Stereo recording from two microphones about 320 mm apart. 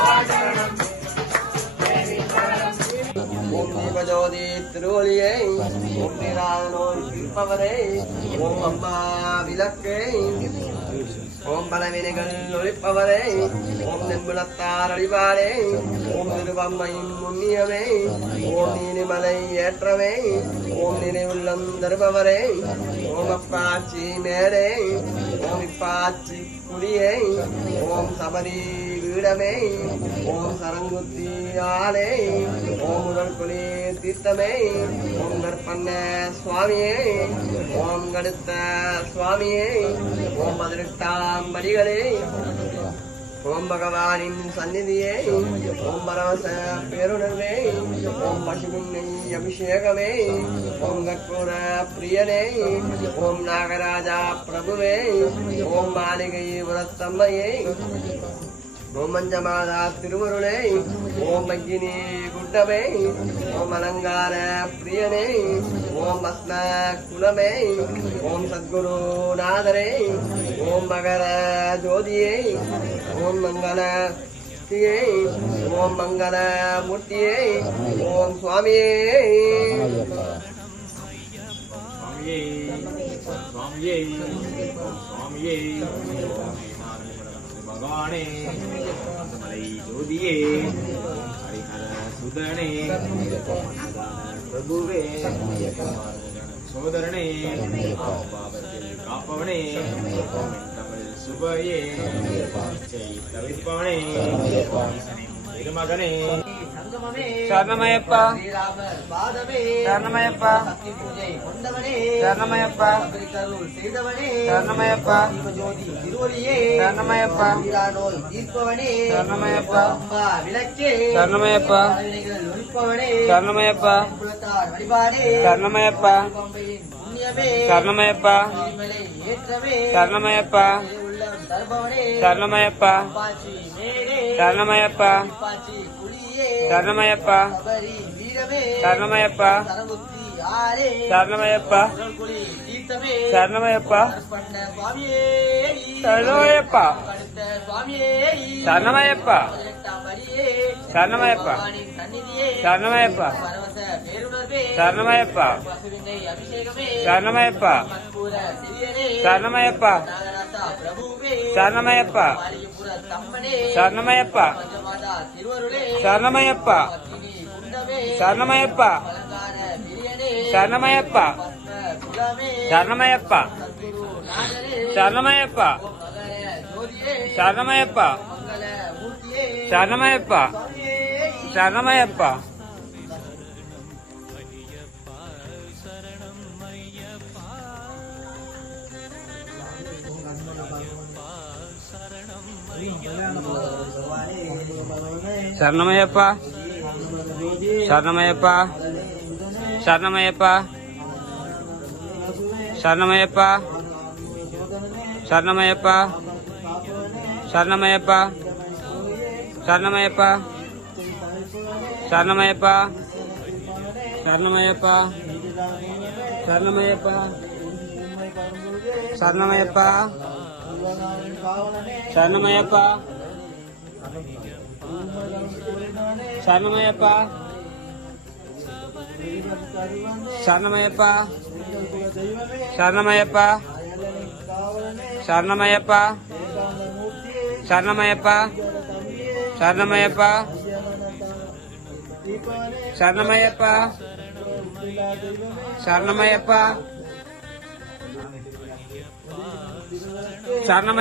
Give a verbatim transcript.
ജ്യോതി திருவொளியை ஓம் நிரானோய் இருப்பவரே ஓம் அம்மா விளக்கே ஓம் பலவினைகள் ஒழிப்பவரே ஓம் நெம்புலத்தார் அழிவாரே ஓம் திருவம்மையின் முன்னியமே ஓம் நீலிமலை ஏற்றவே ஓம் நினைவுள்ளம் தருபவரே ஓம் அப்பாச்சி மேடே ஓம் இப்பாச்சி குடியே ஓம் சபரி வீடமே ஓம் சரங்குத்தி ஆலே ஓம் உடல் குலி தீர்த்தமே ஓம் கற்பண்ண சுவாமியே ஓம் கடுத்த சுவாமியே ஓம் பதினெட்டாம் படிகளே ஓம் பகவானின் சந்நிதியே ஓம் பரவச பேருணர்வே ஓம் பசுவினை அபிஷேகமே ஓம் கற்பூர பிரியனே ஓம் நாகராஜா பிரபுவே ஓம் மாளிகை உரத்தம்மையே ஓம் மஞ்சமாதா திருவருளே ஓம் மங்கினி குட்டமே ஓம் அலங்கார பிரியனே ஓம் பஸ்ம குலமே ஓம் சத்குரு நாதரே ஓம் மகர ஜோதியே ஓம் மங்கள ஓம் மங்கள மூர்த்தியே ஓம் சுவாமியே சுவாமியே சுவாமியே பகவானே மலை ஜோதியே ஹரிஹர சுதனே பிரபுவே சோதரனே பாவத்தில் காப்பவனே தமிழ் சுபையே தவிர்ப்பானே திருமகனே சரணமயப்பா சரணமயப்பா சரணமயப்பா சரணமயப்பா சரணமயப்பா சரணமயப்பா சரணமயப்பா சரணமயப்பா சரணமயப்பா சரணமயப்பா சரணமயப்பா சரணமயப்பா சரணமயப்பா சரணமயப்பா சரணமயப்பா சரணமயப்பா சரணமயப்பா சரணமயப்பா சரணமயப்பா சரணமயப்பா சரணமயப்பா சரணமயப்பா சரணமயப்பா சரணமயப்பா சரணமயப்பா சரணமயப்பா சரணமயப்பா சரணமயப்பா சரணமயப்பா சரணமயப்பா சரணமயப்பா சரணமயப்பா சரணமயப்பா சரணமயப்பா சரணமயப்பா சரணமயப்பா சரணமயப்பா சரணமயப்பா சரணமயப்பா சரணமயப்பா சரணமயப்பா சரணமயப்பா சரணமயப்பா சரணமயப்பா சரணமயப்பா சரணமயப்பா சரணமயப்பா சரணமயப்பா சரணமயப்பா சரணமயப்பா சரணமயப்பா சரணமயப்பா சரணமயப்பா சரணமயப்பா சரணமயப்பா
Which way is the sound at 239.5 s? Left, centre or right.
Centre.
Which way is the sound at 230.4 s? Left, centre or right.
Centre.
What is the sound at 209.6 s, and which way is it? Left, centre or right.
Speech, centre.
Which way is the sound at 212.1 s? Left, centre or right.
Centre.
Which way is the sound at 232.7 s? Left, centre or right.
Centre.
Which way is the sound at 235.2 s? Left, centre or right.
Centre.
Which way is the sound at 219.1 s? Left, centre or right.
Centre.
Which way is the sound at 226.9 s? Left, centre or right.
Centre.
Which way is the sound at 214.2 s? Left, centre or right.
Centre.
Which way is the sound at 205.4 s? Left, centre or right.
Centre.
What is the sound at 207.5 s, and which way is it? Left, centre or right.
Speech, centre.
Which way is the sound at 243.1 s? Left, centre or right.
Centre.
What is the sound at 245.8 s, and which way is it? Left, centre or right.
Speech, centre.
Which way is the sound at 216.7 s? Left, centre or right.
Centre.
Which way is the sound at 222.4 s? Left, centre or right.
Centre.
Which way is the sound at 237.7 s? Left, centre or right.
Centre.